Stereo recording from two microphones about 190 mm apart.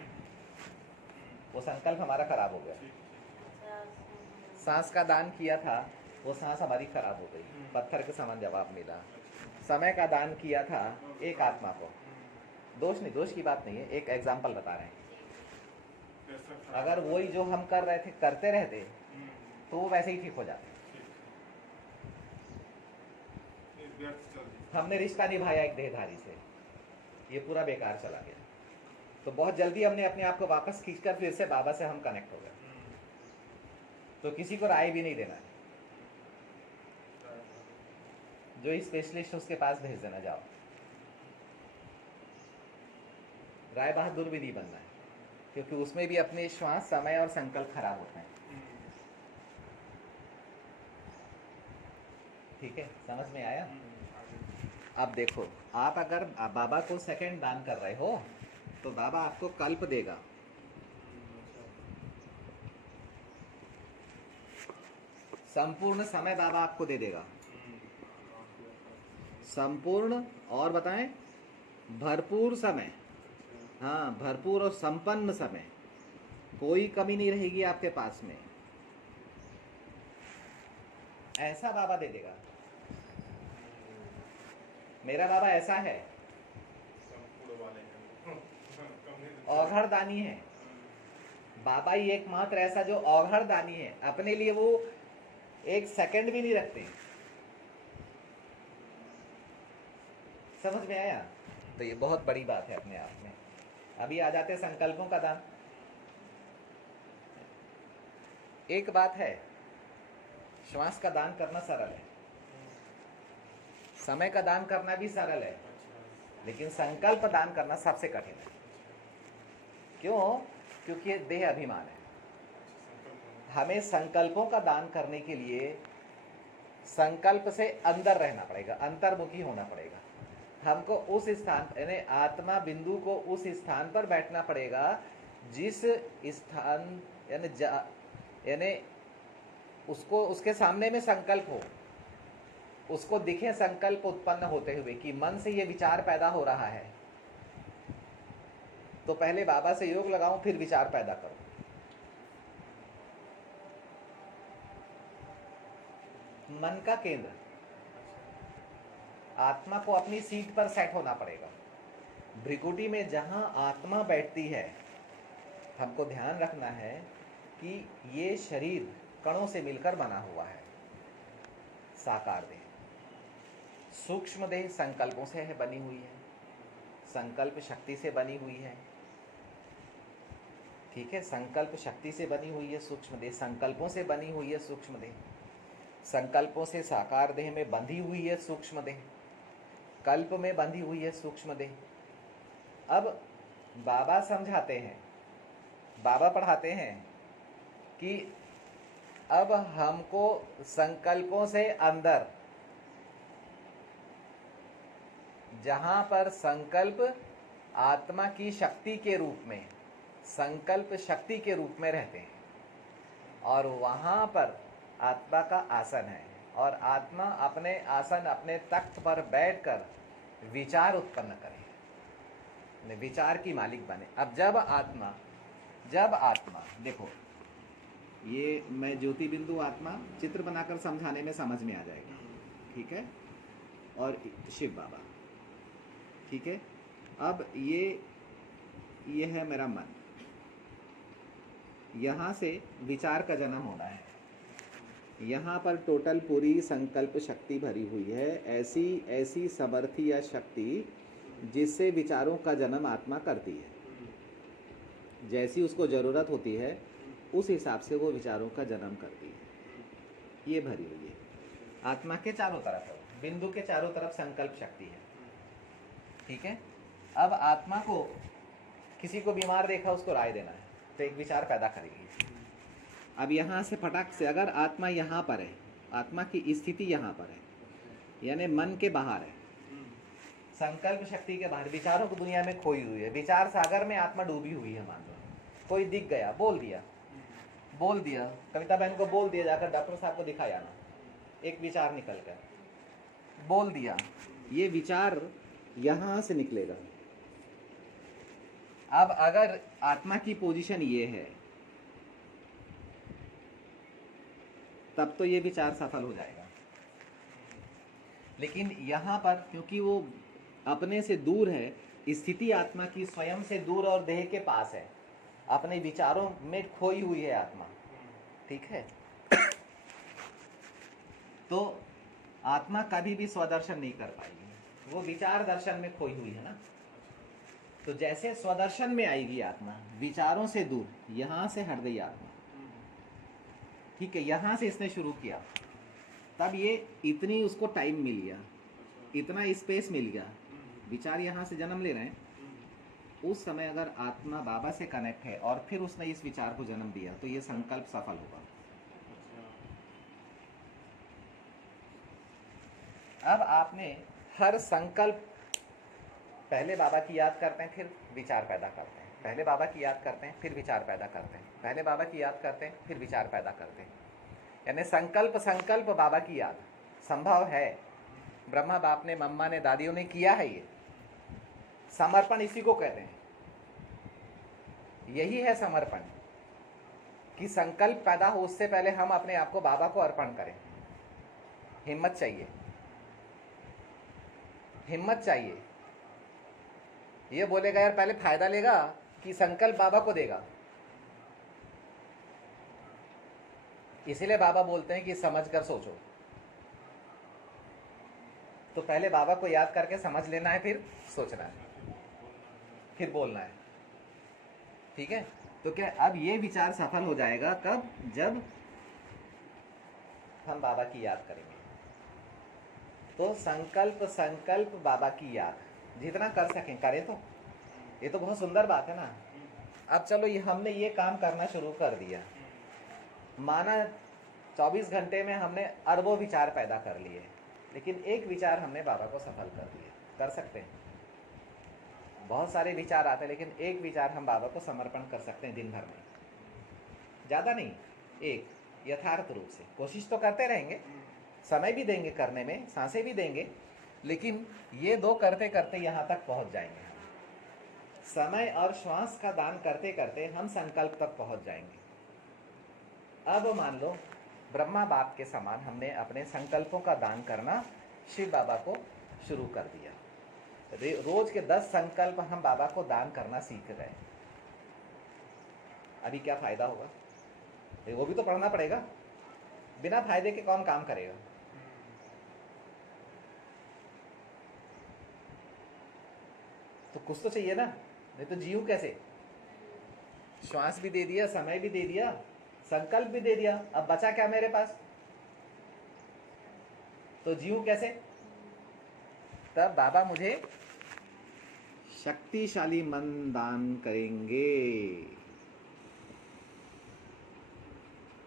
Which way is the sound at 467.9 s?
45° left (ahead or behind).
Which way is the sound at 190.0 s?
50° left (ahead or behind).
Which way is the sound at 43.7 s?
50° left (ahead or behind).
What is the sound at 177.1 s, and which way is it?
Speech, 45° left (ahead or behind).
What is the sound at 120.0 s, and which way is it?
Speech, 45° left (ahead or behind).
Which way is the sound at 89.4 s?
50° left (ahead or behind).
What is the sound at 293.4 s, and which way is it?
A man's voice, 55° left (ahead or behind).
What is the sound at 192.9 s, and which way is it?
Speech, 45° left (ahead or behind).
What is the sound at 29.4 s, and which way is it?
Speech, 45° left (ahead or behind).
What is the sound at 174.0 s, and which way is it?
Speech, 50° left (ahead or behind).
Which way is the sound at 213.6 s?
55° left (ahead or behind).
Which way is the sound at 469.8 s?
50° left (ahead or behind).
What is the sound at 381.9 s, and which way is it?
Speech, 55° left (ahead or behind).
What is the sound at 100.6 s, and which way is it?
Speech, 40° left (ahead or behind).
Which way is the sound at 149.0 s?
50° left (ahead or behind).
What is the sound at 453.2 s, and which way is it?
Speech, 50° left (ahead or behind).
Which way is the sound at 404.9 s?
60° left (ahead or behind).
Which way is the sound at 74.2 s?
25° left (ahead or behind).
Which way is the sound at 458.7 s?
45° left (ahead or behind).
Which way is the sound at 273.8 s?
40° left (ahead or behind).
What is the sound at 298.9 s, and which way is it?
A man's voice, 50° left (ahead or behind).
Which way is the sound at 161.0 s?
45° left (ahead or behind).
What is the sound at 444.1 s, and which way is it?
Speech, 60° left (ahead or behind).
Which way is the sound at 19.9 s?
55° left (ahead or behind).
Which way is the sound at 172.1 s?
50° left (ahead or behind).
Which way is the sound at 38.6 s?
45° left (ahead or behind).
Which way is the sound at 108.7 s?
60° left (ahead or behind).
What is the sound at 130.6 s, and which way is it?
A man's voice, 50° left (ahead or behind).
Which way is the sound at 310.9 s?
40° left (ahead or behind).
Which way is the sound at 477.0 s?
45° left (ahead or behind).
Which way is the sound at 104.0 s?
50° left (ahead or behind).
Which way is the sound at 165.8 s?
50° left (ahead or behind).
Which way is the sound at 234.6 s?
35° left (ahead or behind).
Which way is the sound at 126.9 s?
45° left (ahead or behind).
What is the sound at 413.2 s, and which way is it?
Speech, 50° left (ahead or behind).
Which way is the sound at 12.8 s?
45° left (ahead or behind).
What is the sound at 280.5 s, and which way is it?
Speech, 45° left (ahead or behind).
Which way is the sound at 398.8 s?
50° left (ahead or behind).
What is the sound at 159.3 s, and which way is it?
A woman's voice, 45° left (ahead or behind).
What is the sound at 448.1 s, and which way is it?
Speech, 45° left (ahead or behind).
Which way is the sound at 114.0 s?
60° left (ahead or behind).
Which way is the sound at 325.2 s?
45° left (ahead or behind).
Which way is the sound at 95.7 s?
45° left (ahead or behind).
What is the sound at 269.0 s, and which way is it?
Speech, 45° left (ahead or behind).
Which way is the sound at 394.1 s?
50° left (ahead or behind).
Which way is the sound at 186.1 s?
45° left (ahead or behind).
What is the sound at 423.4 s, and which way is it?
Speech, 55° left (ahead or behind).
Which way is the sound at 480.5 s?
60° left (ahead or behind).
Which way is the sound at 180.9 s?
45° left (ahead or behind).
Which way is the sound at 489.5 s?
55° left (ahead or behind).